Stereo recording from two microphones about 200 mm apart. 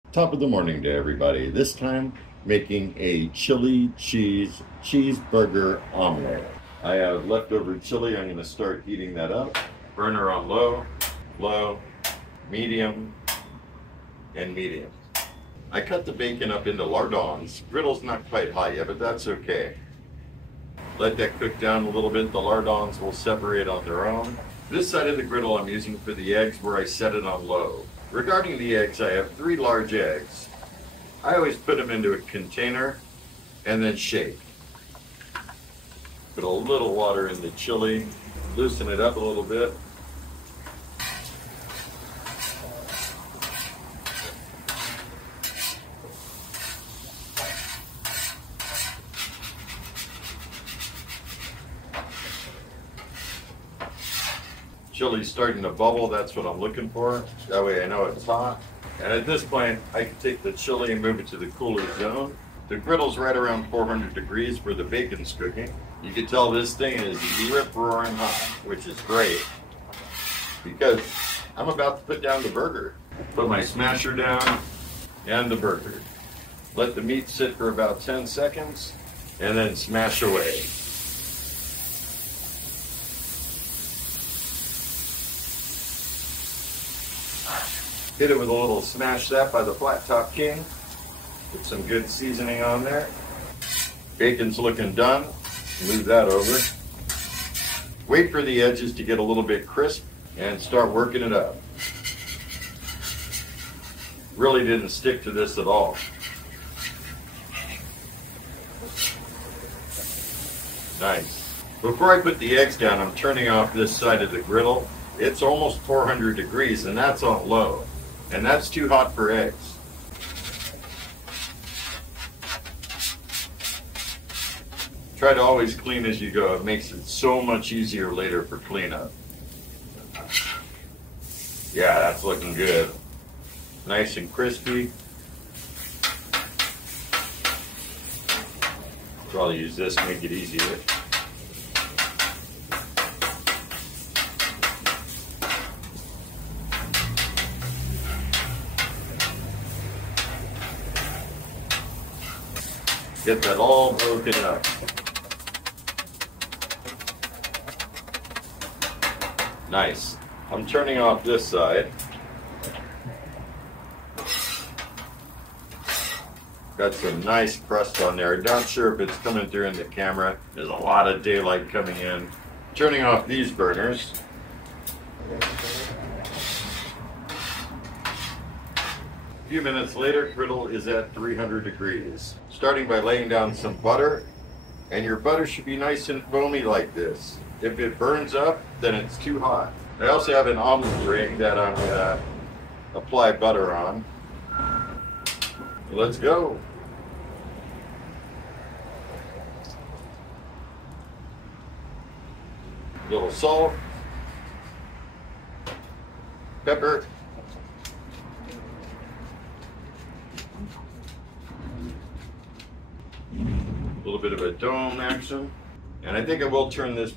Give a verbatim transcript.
Top of the morning to everybody. This time making a chili cheese cheeseburger omelet. I have leftover chili. I'm going to start heating that up. Burner on low, low, medium, and medium. I cut the bacon up into lardons. Griddle's not quite hot yet, but that's okay. Let that cook down a little bit. The lardons will separate on their own. This side of the griddle I'm using for the eggs, where I set it on low. Regarding the eggs, I have three large eggs. I always put them into a container and then shake. Put a little water in the chili, loosen it up a little bit. Chili's starting to bubble, that's what I'm looking for. That way I know it's hot. And at this point, I can take the chili and move it to the cooler zone. The griddle's right around four hundred degrees where the bacon's cooking. You can tell this thing is rip-roaring hot, which is great, because I'm about to put down the burger. Put my smasher down and the burger. Let the meat sit for about ten seconds and then smash away. Hit it with a little smash that by the Flat Top King. Put some good seasoning on there. Bacon's looking done. Move that over. Wait for the edges to get a little bit crisp and start working it up. Really didn't stick to this at all. Nice. Before I put the eggs down, I'm turning off this side of the griddle. It's almost four hundred degrees and that's on low. And that's too hot for eggs. Try to always clean as you go. It makes it so much easier later for cleanup. Yeah, that's looking good. Nice and crispy. Probably use this to make it easier. Get that all broken up. Nice. I'm turning off this side. Got some nice crust on there. Not sure if it's coming through in the camera. There's a lot of daylight coming in. Turning off these burners. A few minutes later, griddle is at three hundred degrees. Starting by laying down some butter, and your butter should be nice and foamy like this. If it burns up, then it's too hot. I also have an omelet ring that I'm gonna apply butter on. Let's go. A little salt, pepper, a little bit of a dome action, and I think I will turn this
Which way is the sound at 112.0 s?
Centre (ahead or behind).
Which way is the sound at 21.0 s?
Centre (ahead or behind).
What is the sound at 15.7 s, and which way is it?
Speech, centre (ahead or behind).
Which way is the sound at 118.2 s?
Centre (ahead or behind).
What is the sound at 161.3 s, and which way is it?
Speech, centre (ahead or behind).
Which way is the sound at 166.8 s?
5° left (ahead or behind).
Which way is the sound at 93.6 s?
5° left (ahead or behind).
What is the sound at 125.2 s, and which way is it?
Speech, centre (ahead or behind).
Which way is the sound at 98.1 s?
Centre (ahead or behind).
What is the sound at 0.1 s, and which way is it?
Speech, 40° right (ahead or behind).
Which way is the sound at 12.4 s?
Centre (ahead or behind).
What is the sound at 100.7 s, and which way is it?
Speech, 5° left (ahead or behind).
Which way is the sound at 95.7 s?
Centre (ahead or behind).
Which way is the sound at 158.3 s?
Centre (ahead or behind).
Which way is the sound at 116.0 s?
Centre (ahead or behind).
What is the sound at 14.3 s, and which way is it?
Speech, centre (ahead or behind).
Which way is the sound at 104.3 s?
5° left (ahead or behind).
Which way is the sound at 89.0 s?
10° left (ahead or behind).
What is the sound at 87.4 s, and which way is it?
Spray, centre (ahead or behind).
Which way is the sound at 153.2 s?
Centre (ahead or behind).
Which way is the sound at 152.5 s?
Centre (ahead or behind).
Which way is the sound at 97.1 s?
Centre (ahead or behind).